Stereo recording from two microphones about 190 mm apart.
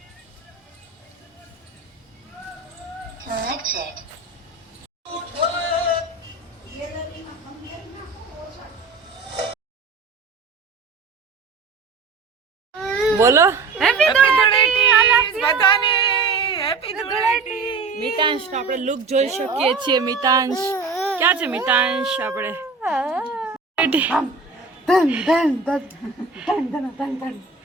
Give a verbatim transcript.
Connected. બોલો happy Dhuleti બધાને happy Dhuleti. મિતાંશ તો આપણે લુક જોઈ શકીએ છીએ. મિતાંશ ક્યાં છે? મિતાંશ આપણે ધન ધન ધન ધન ધન ધન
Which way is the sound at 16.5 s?
25° left (ahead or behind).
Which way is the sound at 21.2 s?
10° right (ahead or behind).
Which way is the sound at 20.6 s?
15° left (ahead or behind).